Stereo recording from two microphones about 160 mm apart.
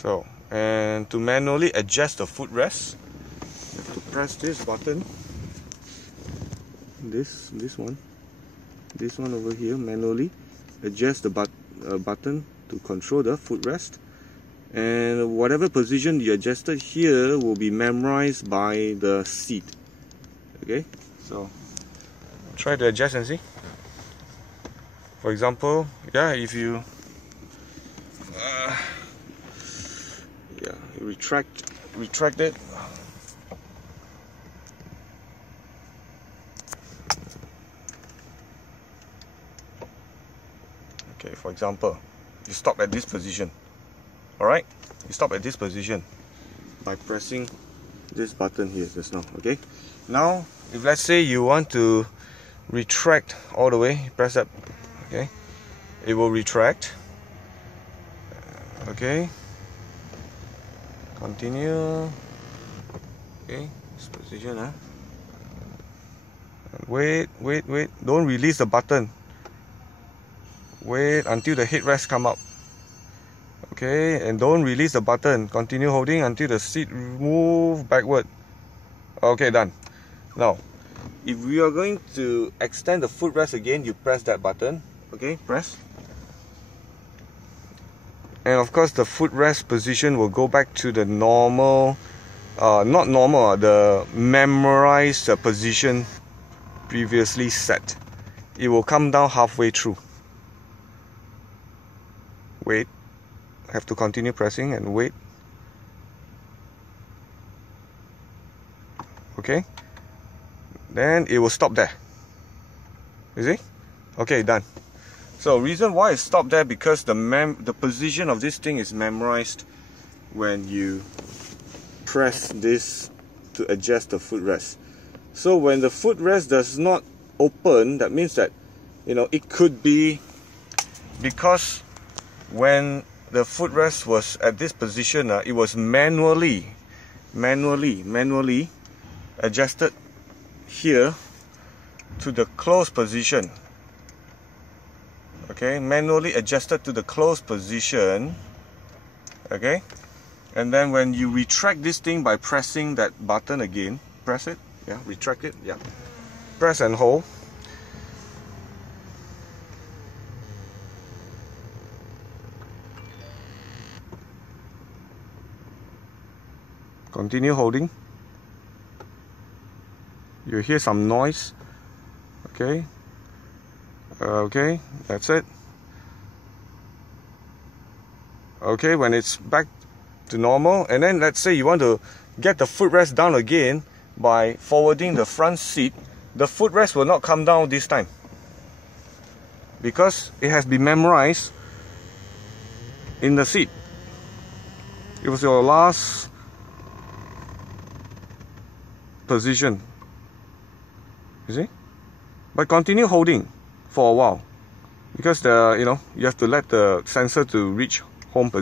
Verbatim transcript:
So, and to manually adjust the footrest, you have to press this button. This, this one, this one over here, manually adjust the but, uh, button to control the footrest. And whatever position you adjusted here will be memorized by the seat. Okay, so try to adjust and see. For example, yeah, if you uh, yeah, you retract, retract it. Okay, for example, you stop at this position. Alright, you stop at this position by pressing this button here just now. Okay, now if let's say you want to retract all the way, press up. Okay, it will retract. Okay, continue. Okay, this position, huh? Wait, wait, wait. Don't release the button. Wait until the headrest come up. Okay, and don't release the button. Continue holding until the seat move backward. Okay, done. Now, if we are going to extend the footrest again, you press that button. Okay, press. And of course, the footrest position will go back to the normal, uh, not normal, the memorized uh, position previously set. It will come down halfway through. Wait. Have to continue pressing and wait. Okay, then it will stop there. You see? Okay, done. So reason why it stopped there, because the mem the position of this thing is memorized when you press this to adjust the footrest. So when the footrest does not open, that means that, you know, it could be because when the footrest was at this position, uh, it was manually, manually, manually adjusted here to the closed position. Okay, manually adjusted to the closed position. Okay, and then when you retract this thing by pressing that button again, press it, yeah, retract it, yeah, press and hold. Continue holding. You hear some noise. Okay. Uh, okay, that's it. Okay, when it's back to normal, and then let's say you want to get the footrest down again by forwarding the front seat, the footrest will not come down this time because it has been memorized in the seat. It was your last position, you see, but continue holding for a while because the you know you have to let the sensor to reach home position.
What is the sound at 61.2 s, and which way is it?
Speech, centre (ahead or behind).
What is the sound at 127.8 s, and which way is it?
Speech, 20° right (ahead or behind).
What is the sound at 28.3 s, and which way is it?
Speech, 45° right (ahead or behind).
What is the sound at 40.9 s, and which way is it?
Tick-tock, centre (ahead or behind).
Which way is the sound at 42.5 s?
5° right (ahead or behind).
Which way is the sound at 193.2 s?
10° left (ahead or behind).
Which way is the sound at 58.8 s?
5° left (ahead or behind).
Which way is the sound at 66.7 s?
Centre (ahead or behind).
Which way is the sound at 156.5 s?
Centre (ahead or behind).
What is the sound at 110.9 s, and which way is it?
Speech, 5° left (ahead or behind).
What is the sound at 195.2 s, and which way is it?
Speech, 10° left (ahead or behind).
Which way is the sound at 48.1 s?
30° right (ahead or behind).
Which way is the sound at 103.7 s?
5° left (ahead or behind).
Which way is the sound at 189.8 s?
5° left (ahead or behind).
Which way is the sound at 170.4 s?
10° left (ahead or behind).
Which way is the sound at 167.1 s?
10° left (ahead or behind).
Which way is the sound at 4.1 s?
30° right (ahead or behind).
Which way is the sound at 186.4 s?
10° left (ahead or behind).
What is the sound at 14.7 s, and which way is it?
Speech, 15° right (ahead or behind).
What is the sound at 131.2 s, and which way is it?
Speech, 5° left (ahead or behind).